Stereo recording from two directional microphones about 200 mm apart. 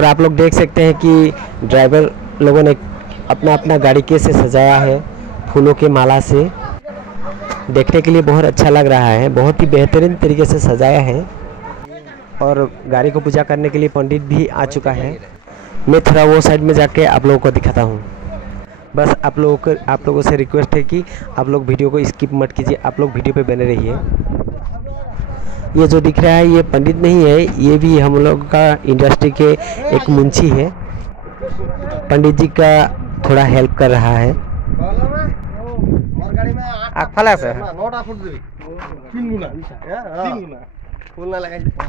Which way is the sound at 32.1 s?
50° right (ahead or behind).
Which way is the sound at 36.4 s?
35° right (ahead or behind).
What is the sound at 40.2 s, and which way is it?
Speech, 40° right (ahead or behind).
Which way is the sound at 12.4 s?
50° right (ahead or behind).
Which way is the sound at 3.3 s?
40° right (ahead or behind).